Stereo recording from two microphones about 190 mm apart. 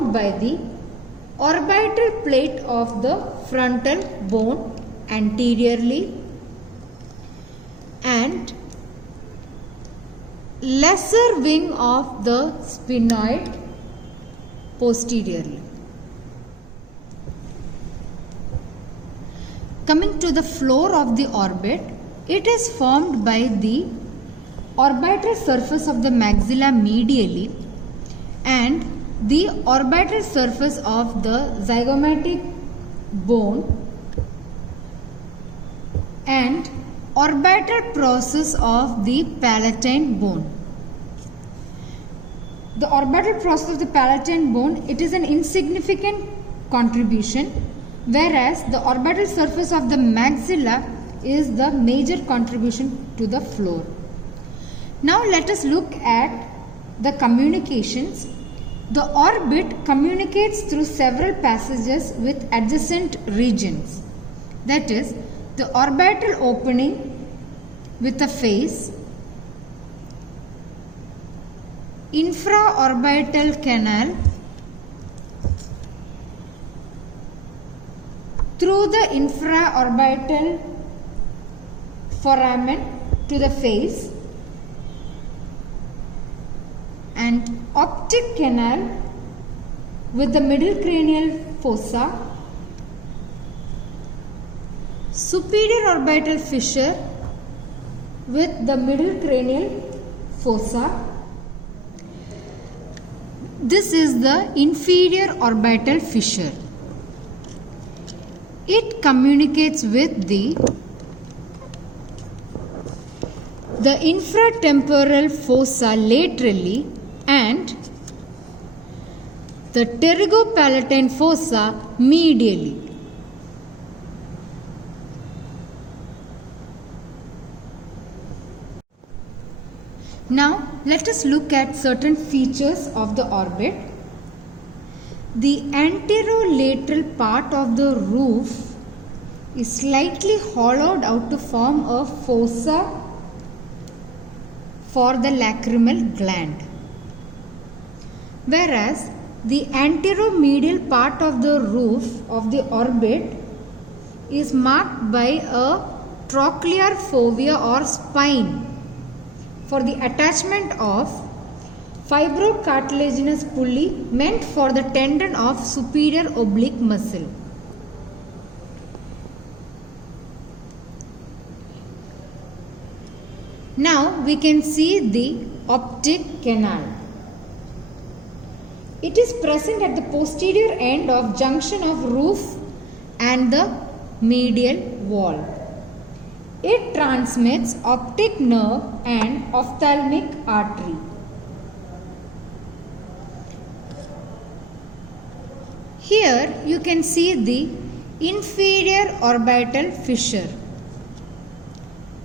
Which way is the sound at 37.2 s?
45° right (ahead or behind).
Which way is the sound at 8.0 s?
30° right (ahead or behind).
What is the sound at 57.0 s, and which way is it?
A woman's voice, 45° right (ahead or behind).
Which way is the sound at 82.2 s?
45° right (ahead or behind).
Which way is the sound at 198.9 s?
40° right (ahead or behind).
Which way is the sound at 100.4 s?
30° right (ahead or behind).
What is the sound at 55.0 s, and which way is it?
A woman's voice, 45° right (ahead or behind).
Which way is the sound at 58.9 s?
50° right (ahead or behind).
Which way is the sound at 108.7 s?
45° right (ahead or behind).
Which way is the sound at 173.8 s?
45° right (ahead or behind).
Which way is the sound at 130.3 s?
50° right (ahead or behind).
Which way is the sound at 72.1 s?
45° right (ahead or behind).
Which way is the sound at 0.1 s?
30° right (ahead or behind).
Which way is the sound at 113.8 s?
35° right (ahead or behind).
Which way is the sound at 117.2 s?
35° right (ahead or behind).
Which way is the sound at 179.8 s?
35° right (ahead or behind).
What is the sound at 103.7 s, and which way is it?
A woman's voice, 50° right (ahead or behind).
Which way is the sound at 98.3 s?
30° right (ahead or behind).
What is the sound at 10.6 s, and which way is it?
A woman's voice, 35° right (ahead or behind).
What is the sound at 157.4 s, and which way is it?
A woman's voice, 45° right (ahead or behind).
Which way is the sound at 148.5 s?
45° right (ahead or behind).